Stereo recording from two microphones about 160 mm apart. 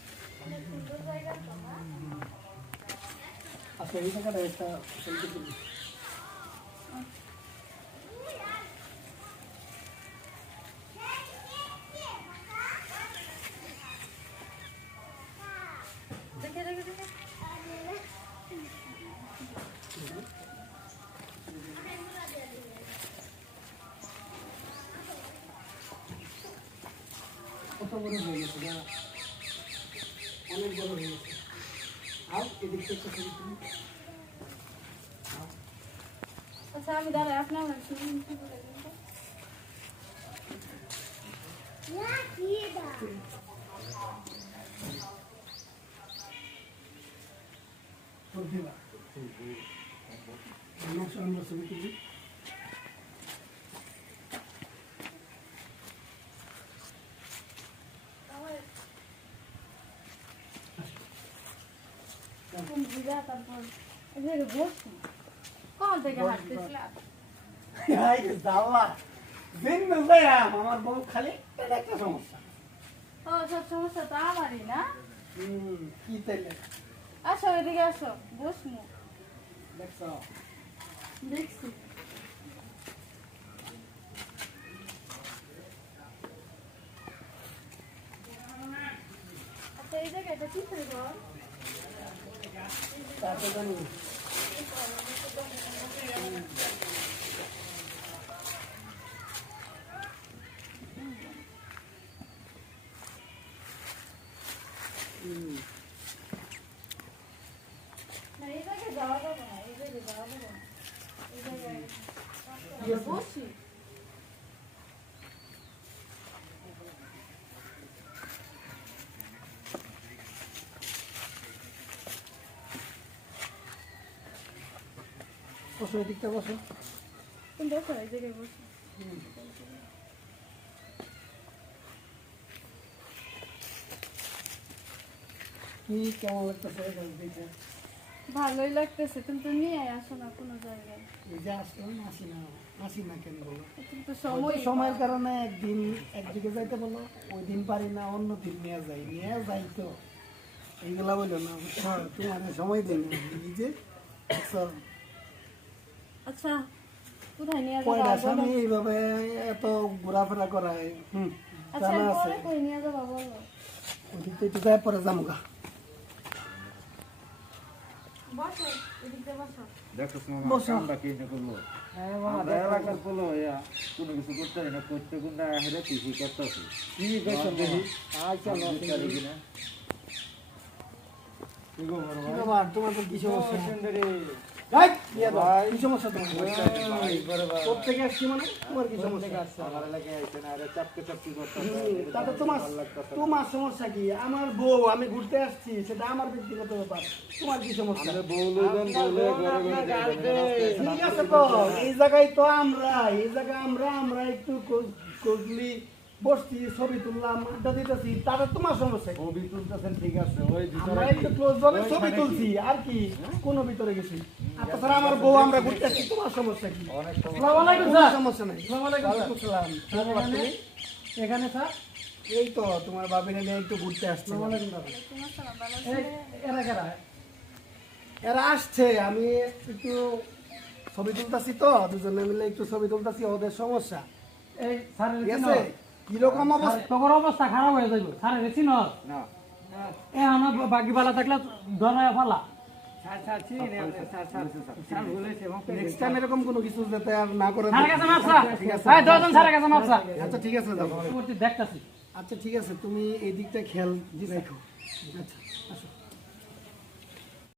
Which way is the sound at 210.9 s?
5° right (ahead or behind).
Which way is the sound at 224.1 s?
15° right (ahead or behind).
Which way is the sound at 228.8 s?
10° right (ahead or behind).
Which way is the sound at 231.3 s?
15° right (ahead or behind).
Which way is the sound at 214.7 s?
15° right (ahead or behind).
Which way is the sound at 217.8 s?
Centre (ahead or behind).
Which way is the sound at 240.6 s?
5° right (ahead or behind).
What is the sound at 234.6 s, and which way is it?
A woman's voice, centre (ahead or behind).